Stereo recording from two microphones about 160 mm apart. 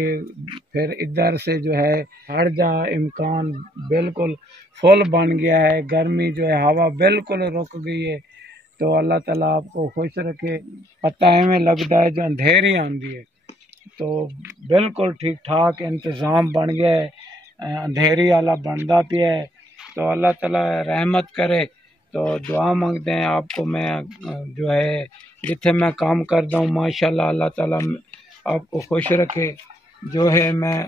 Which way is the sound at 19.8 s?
10° right (ahead or behind).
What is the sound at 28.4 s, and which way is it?
Speech, centre (ahead or behind).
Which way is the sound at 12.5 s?
90° right.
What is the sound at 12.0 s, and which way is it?
Speech, 55° right (ahead or behind).